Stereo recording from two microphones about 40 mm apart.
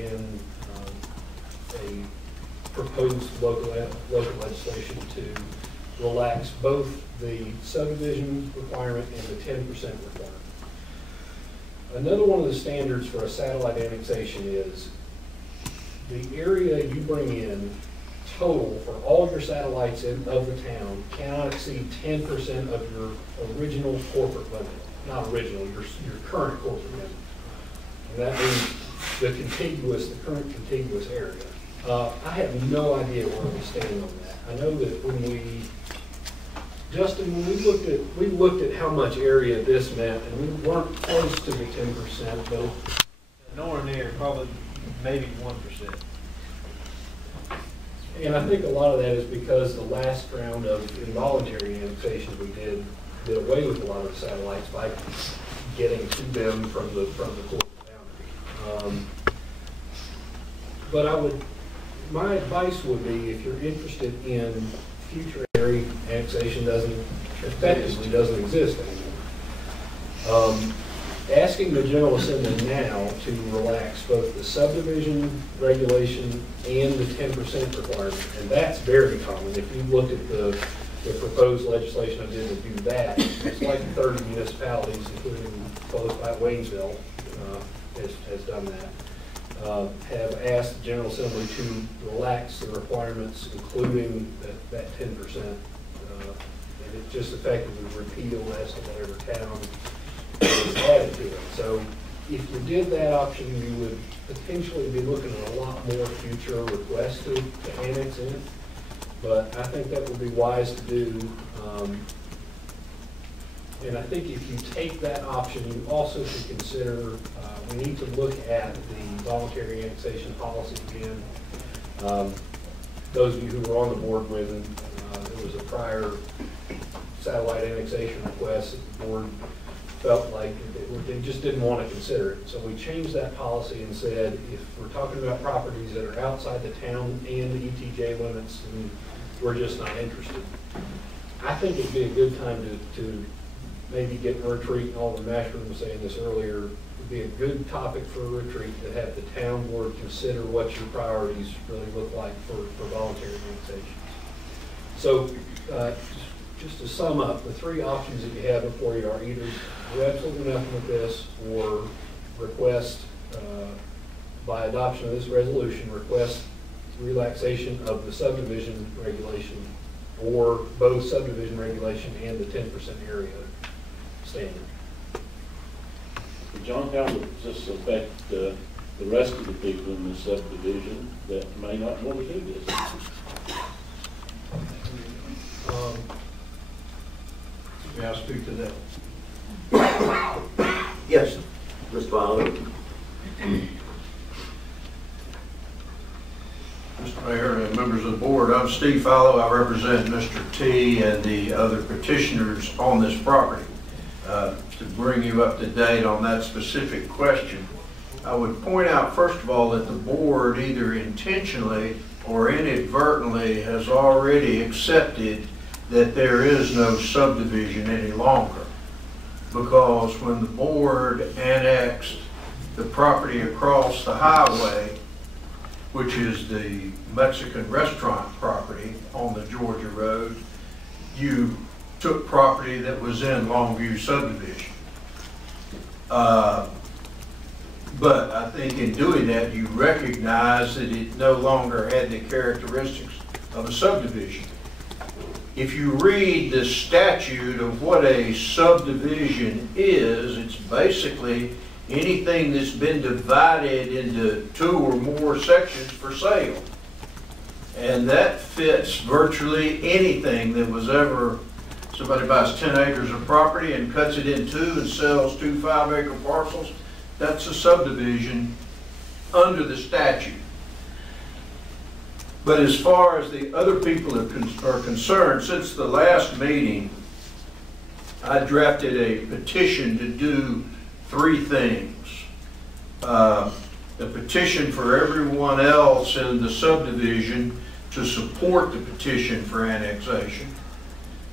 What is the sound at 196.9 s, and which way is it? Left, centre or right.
A man's voice, centre.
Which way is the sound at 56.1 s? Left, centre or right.
Left.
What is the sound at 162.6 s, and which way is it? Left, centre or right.
Speech, centre.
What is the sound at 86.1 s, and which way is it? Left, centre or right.
Speech, centre.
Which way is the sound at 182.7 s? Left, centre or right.
Right.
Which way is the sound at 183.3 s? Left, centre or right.
Centre.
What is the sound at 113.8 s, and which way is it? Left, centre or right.
Speech, centre.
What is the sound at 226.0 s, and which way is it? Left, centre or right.
Speech, centre.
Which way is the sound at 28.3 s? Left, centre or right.
Centre.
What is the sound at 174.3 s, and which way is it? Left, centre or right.
Speech, centre.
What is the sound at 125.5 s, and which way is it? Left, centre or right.
Speech, centre.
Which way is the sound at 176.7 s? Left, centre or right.
Centre.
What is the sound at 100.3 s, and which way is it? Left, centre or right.
Cough, centre.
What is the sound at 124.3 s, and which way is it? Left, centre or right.
Bird, centre.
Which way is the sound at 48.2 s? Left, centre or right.
Centre.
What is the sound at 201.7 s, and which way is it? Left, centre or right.
Speech, centre.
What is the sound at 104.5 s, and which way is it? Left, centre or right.
Speech, centre.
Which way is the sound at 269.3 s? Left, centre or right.
Centre.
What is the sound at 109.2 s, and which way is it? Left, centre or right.
Speech, centre.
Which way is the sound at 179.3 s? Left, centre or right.
Centre.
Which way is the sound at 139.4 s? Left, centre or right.
Centre.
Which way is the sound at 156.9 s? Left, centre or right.
Centre.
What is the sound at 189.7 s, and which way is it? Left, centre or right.
Throat clearing, centre.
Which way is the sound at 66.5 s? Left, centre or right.
Centre.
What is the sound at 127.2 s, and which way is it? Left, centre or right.
Speech, centre.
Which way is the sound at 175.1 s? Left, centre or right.
Centre.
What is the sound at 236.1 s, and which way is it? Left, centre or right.
Speech, centre.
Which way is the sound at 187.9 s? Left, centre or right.
Centre.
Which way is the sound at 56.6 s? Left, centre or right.
Centre.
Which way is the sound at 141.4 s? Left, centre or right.
Centre.